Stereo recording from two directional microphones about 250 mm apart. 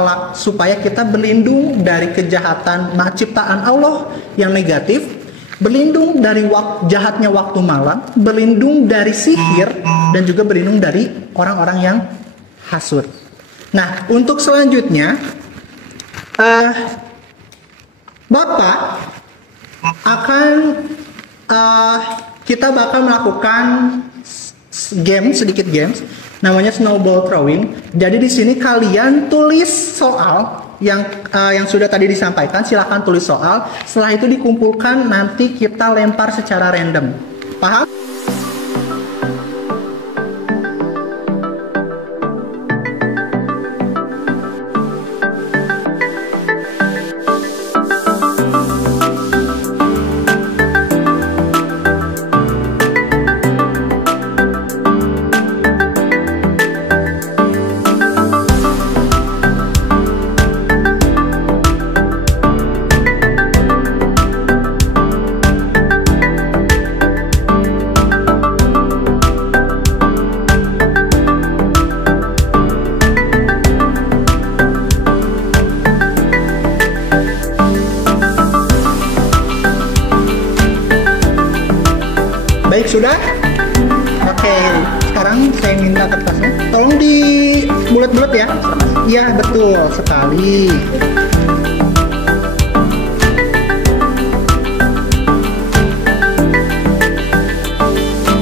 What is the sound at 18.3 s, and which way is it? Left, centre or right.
A man's voice, left.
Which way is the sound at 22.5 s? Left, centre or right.
Left.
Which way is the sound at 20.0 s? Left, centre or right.
Left.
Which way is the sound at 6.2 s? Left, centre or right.
Left.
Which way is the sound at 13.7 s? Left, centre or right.
Left.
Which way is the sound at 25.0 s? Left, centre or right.
Left.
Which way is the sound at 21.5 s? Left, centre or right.
Left.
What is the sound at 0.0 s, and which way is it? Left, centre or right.
A man's voice, left.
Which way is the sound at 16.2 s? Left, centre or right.
Centre.